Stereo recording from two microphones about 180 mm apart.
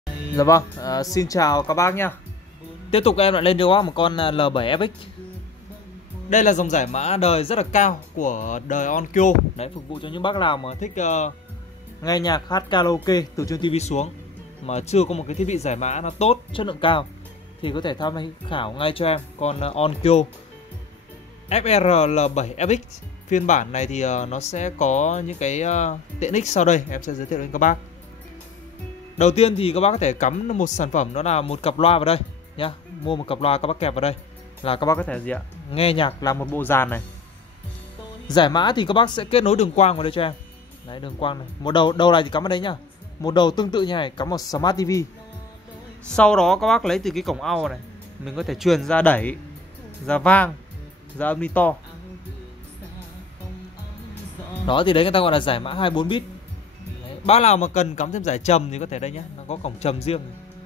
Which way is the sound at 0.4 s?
20° left (ahead or behind).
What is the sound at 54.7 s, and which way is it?
Speech, 30° left (ahead or behind).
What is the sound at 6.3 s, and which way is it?
Speech, 45° left (ahead or behind).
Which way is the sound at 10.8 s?
40° left (ahead or behind).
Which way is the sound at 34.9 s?
5° left (ahead or behind).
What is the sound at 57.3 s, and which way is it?
A man's voice, 35° left (ahead or behind).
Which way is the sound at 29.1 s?
35° left (ahead or behind).